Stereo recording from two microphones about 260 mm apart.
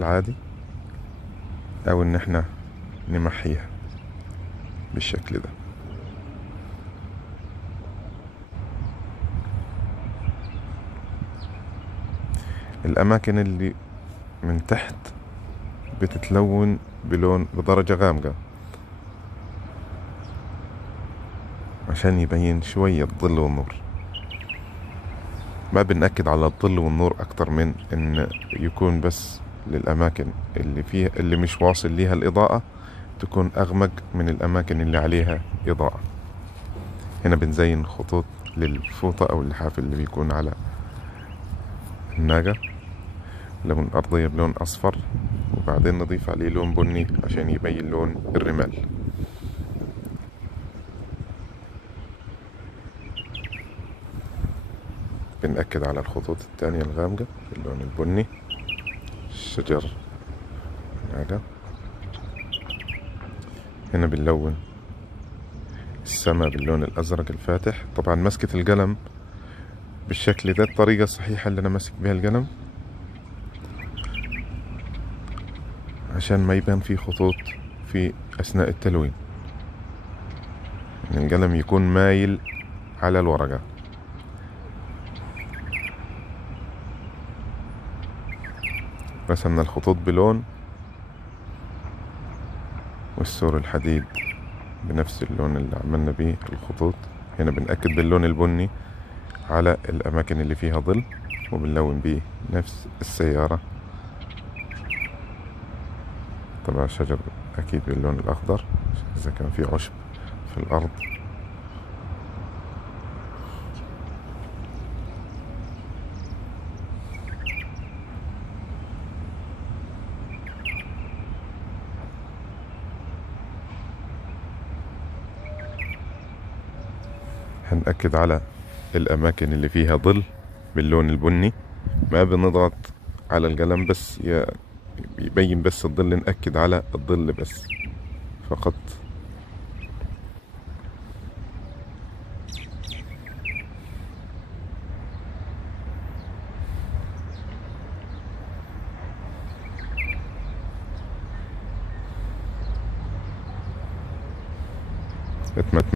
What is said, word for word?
العادي او ان احنا نمحيها بالشكل ده. الاماكن اللي من تحت بتتلون بلون بدرجة غامقة عشان يبين شوية ظل والنور. ما بنأكد على الظل والنور اكتر من ان يكون بس للاماكن اللي فيها اللي مش واصل ليها الاضاءة تكون اغمق من الاماكن اللي عليها اضاءة. هنا بنزين خطوط للفوطة او اللحاف اللي بيكون على الناقة، لون أرضية بلون أصفر، وبعدين نضيف عليه لون بني عشان يبين لون الرمال. بنأكد على الخطوط الثانية الغامقة باللون البني، الشجر هذا. هنا بنلون السماء باللون الأزرق الفاتح. طبعا مسكة القلم بالشكل ده الطريقة الصحيحة اللي أنا ماسك بها القلم عشان ما يبان فيه خطوط في أثناء التلوين، يعني القلم يكون مايل على الورقة. رسمنا الخطوط بلون والسور الحديد بنفس اللون اللي عملنا بيه الخطوط. هنا بنأكد باللون البني على الأماكن اللي فيها ظل، وبنلون بيه نفس السيارة. طبعا الشجر أكيد باللون الأخضر إذا كان في عشب في الأرض. هنأكد على الأماكن اللي فيها ظل باللون البني. ما بنضغط على القلم بس يبين بس الظل، نأكد على الظل بس فقط. اتمتع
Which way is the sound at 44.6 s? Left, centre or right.
Centre.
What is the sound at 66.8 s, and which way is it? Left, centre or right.
Speech, centre.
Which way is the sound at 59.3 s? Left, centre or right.
Centre.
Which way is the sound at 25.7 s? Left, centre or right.
Centre.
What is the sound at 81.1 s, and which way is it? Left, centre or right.
Speech, centre.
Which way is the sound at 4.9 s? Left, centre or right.
Centre.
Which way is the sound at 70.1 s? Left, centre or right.
Centre.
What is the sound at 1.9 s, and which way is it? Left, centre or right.
Speech, centre.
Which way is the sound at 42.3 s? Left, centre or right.
Centre.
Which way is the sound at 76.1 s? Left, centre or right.
Centre.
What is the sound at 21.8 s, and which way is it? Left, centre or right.
Vehicle, centre.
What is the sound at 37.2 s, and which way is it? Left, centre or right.
Speech, centre.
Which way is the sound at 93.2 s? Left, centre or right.
Centre.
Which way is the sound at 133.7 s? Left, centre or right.
Centre.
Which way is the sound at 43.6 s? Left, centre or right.
Centre.